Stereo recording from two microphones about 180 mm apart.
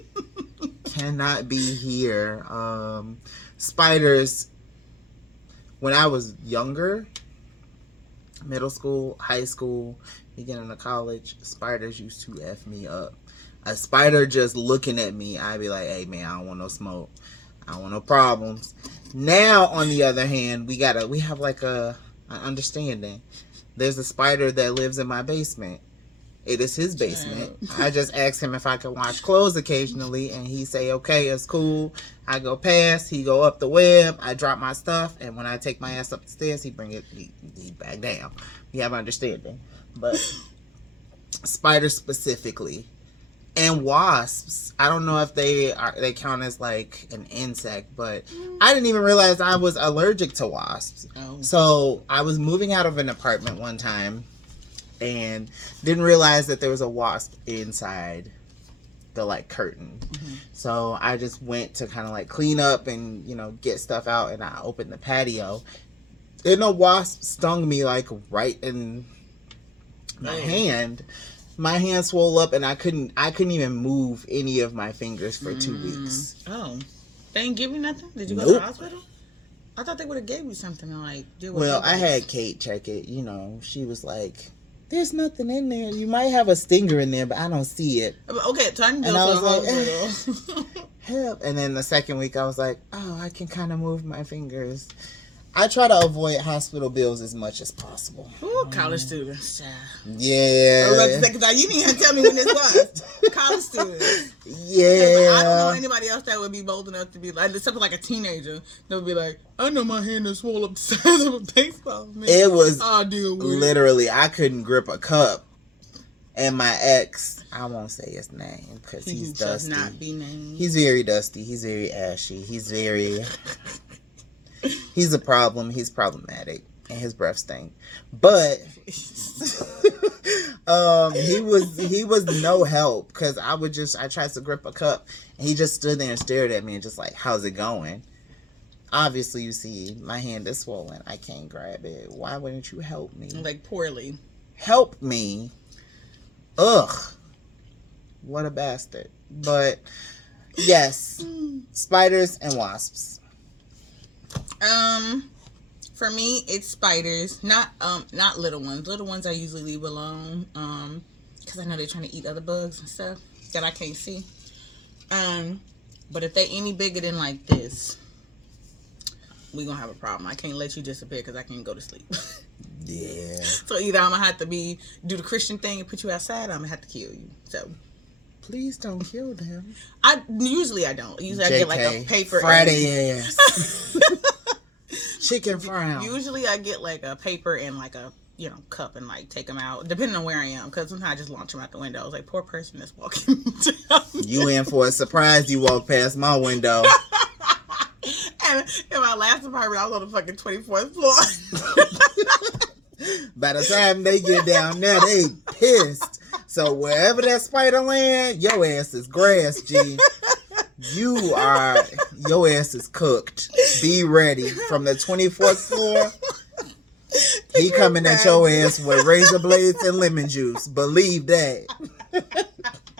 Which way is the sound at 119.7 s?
25° right (ahead or behind).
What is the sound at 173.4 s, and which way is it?
Speech, 25° right (ahead or behind).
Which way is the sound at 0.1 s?
30° right (ahead or behind).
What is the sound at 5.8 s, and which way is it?
Speech, 10° left (ahead or behind).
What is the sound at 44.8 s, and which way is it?
Speech, 15° left (ahead or behind).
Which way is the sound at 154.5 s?
25° right (ahead or behind).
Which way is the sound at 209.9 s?
30° right (ahead or behind).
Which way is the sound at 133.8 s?
15° left (ahead or behind).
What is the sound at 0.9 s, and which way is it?
Speech, 10° left (ahead or behind).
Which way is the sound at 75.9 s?
20° right (ahead or behind).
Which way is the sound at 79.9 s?
25° right (ahead or behind).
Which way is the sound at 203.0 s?
20° left (ahead or behind).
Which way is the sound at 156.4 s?
25° right (ahead or behind).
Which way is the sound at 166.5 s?
25° right (ahead or behind).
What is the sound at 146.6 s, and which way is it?
Speech, 15° left (ahead or behind).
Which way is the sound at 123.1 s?
25° right (ahead or behind).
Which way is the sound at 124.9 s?
15° left (ahead or behind).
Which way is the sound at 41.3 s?
15° left (ahead or behind).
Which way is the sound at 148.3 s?
15° left (ahead or behind).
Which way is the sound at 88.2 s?
30° right (ahead or behind).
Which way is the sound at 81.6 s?
10° left (ahead or behind).